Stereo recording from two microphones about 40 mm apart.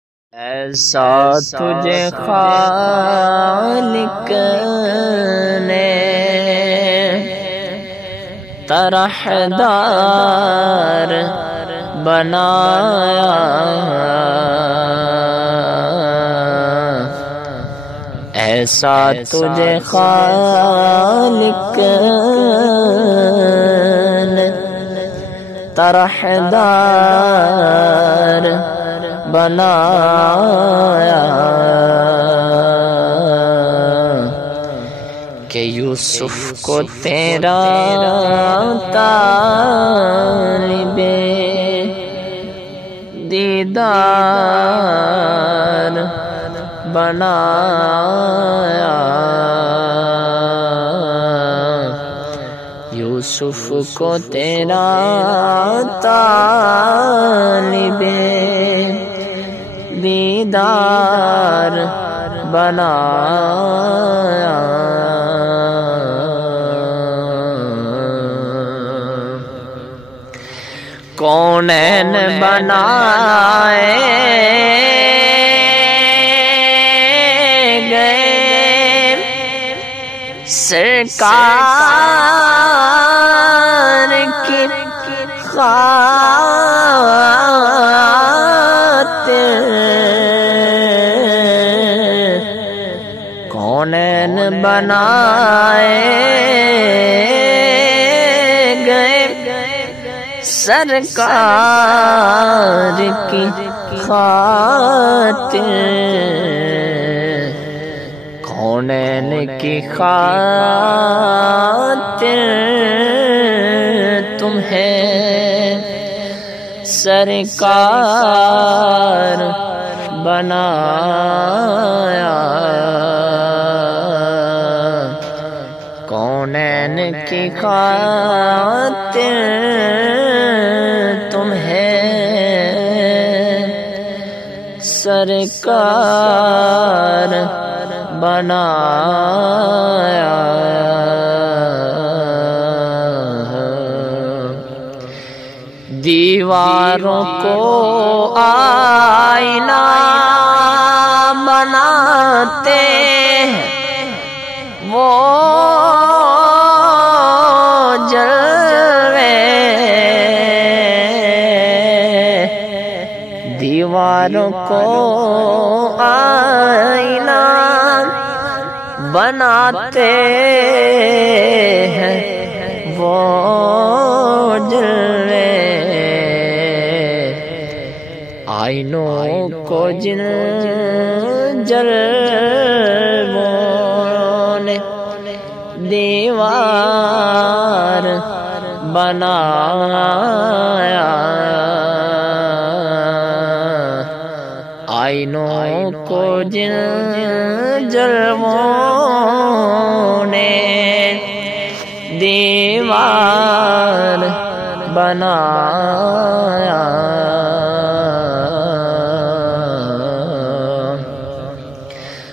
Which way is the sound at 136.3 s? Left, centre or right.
Centre.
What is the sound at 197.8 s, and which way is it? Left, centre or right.
Speech, centre.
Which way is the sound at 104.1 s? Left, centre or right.
Left.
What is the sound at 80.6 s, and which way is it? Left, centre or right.
Music, centre.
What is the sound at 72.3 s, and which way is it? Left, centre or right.
Music, centre.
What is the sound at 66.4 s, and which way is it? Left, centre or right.
Music, left.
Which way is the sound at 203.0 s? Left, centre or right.
Right.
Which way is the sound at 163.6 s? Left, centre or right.
Centre.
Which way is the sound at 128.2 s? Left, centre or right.
Centre.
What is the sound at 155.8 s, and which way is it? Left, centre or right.
Music, centre.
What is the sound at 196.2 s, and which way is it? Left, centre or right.
Music, centre.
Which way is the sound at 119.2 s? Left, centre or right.
Left.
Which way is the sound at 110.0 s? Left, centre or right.
Centre.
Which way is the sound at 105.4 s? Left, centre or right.
Left.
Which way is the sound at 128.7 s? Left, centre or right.
Left.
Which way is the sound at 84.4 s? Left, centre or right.
Left.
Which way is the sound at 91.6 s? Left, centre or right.
Left.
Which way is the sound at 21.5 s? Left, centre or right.
Left.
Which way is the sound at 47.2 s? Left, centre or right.
Left.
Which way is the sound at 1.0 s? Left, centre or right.
Centre.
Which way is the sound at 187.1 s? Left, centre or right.
Centre.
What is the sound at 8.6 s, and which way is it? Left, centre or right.
Speech, right.